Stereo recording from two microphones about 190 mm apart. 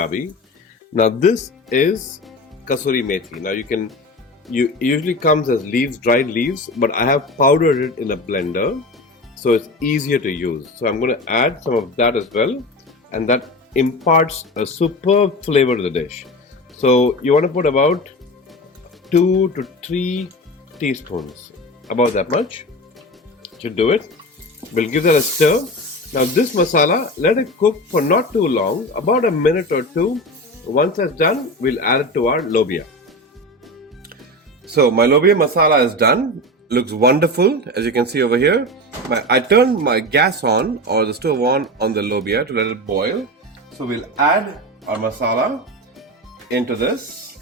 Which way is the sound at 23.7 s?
35° left (ahead or behind).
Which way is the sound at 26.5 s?
45° left (ahead or behind).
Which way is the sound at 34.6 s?
55° right (ahead or behind).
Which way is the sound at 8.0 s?
45° left (ahead or behind).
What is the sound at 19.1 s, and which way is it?
Speech, 40° left (ahead or behind).